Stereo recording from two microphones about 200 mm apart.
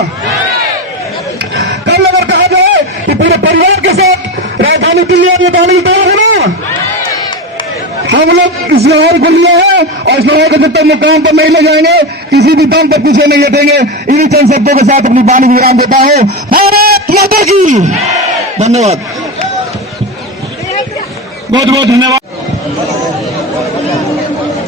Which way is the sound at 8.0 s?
60° right (ahead or behind).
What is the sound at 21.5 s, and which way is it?
A man's voice, 20° right (ahead or behind).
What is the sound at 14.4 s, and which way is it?
A man's voice, 35° right (ahead or behind).